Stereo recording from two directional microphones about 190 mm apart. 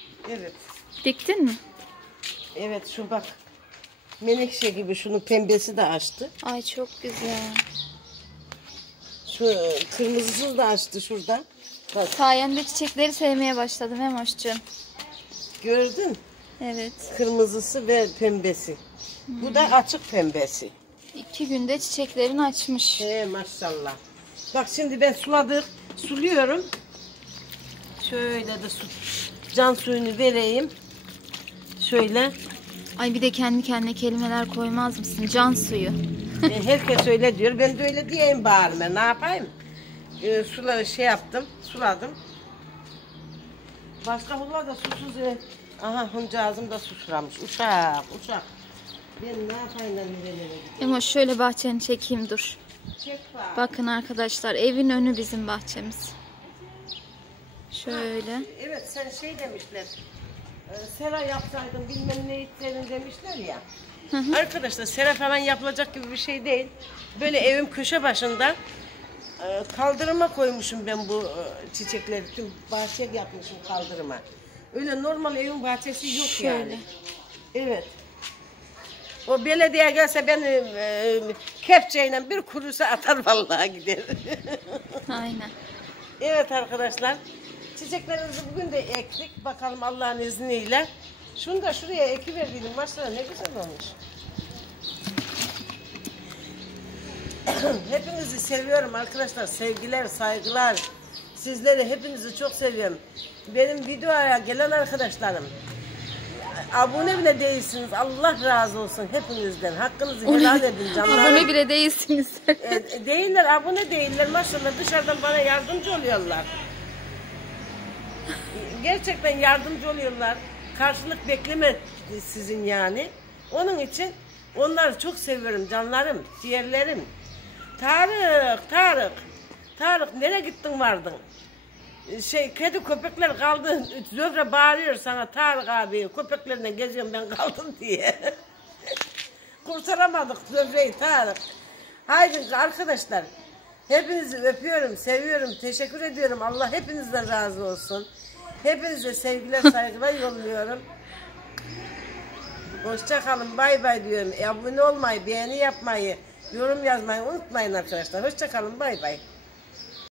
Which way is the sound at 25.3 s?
30° right (ahead or behind).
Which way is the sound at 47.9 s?
40° left (ahead or behind).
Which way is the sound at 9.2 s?
35° right (ahead or behind).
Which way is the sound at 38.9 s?
5° left (ahead or behind).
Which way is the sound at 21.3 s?
Centre (ahead or behind).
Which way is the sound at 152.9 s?
10° left (ahead or behind).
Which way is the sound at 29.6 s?
15° left (ahead or behind).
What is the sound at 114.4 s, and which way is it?
A man's voice, 10° left (ahead or behind).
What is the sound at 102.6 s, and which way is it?
A man's voice, 20° left (ahead or behind).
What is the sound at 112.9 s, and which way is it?
Speech, 10° left (ahead or behind).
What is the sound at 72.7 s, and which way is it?
Speech, 25° left (ahead or behind).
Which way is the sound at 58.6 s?
15° right (ahead or behind).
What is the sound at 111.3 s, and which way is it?
A woman's voice, centre (ahead or behind).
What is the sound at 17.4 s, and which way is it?
Speech, 40° left (ahead or behind).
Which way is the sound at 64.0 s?
Centre (ahead or behind).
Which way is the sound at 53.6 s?
5° left (ahead or behind).